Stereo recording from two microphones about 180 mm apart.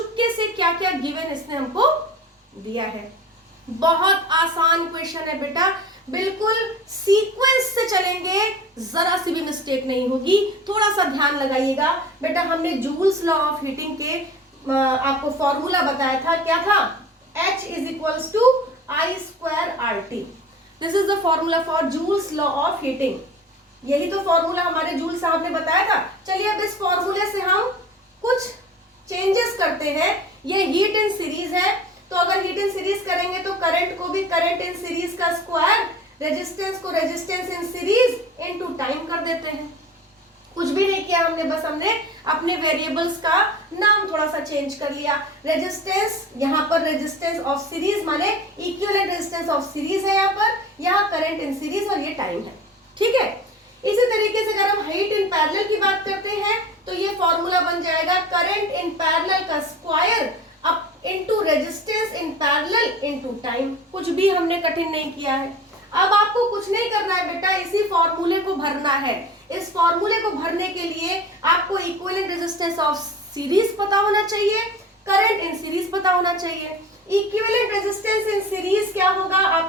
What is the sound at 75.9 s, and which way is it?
A woman's voice, 25° right (ahead or behind).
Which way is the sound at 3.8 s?
25° right (ahead or behind).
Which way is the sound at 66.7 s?
15° right (ahead or behind).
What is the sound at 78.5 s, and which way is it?
A woman's voice, 10° right (ahead or behind).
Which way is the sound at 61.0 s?
25° right (ahead or behind).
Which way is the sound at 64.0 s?
30° right (ahead or behind).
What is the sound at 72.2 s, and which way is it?
A woman's voice, 20° right (ahead or behind).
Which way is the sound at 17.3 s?
15° right (ahead or behind).